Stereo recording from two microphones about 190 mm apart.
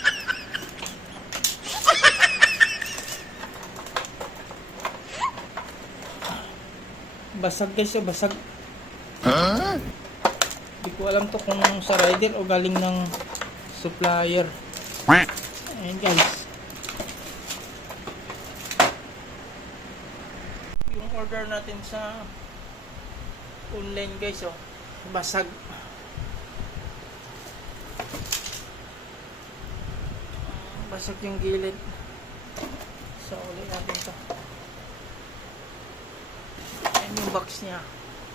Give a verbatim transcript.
Basag guys, oh, basag. Huh? Hindi ko alam to kung sa rider o galing ng supplier. Ayan guys. Yung order natin sa online guys, oh, basag. Basag yung gilid. So ulit natin to. Ayan yung box niya.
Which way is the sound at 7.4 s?
35° left (ahead or behind).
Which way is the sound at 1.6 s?
Centre (ahead or behind).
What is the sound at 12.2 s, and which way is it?
Speech, 35° left (ahead or behind).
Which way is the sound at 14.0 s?
30° left (ahead or behind).